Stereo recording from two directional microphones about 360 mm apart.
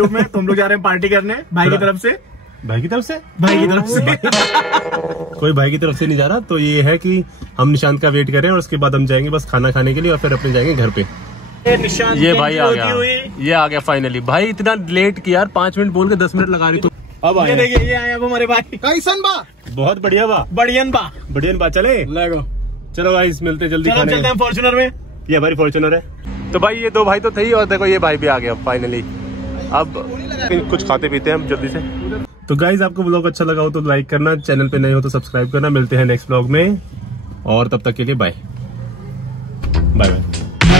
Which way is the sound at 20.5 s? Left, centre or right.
Centre.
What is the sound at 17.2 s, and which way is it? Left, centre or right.
A man's voice, centre.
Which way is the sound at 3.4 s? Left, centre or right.
Centre.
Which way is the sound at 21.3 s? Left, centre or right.
Centre.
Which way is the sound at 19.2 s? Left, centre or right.
Centre.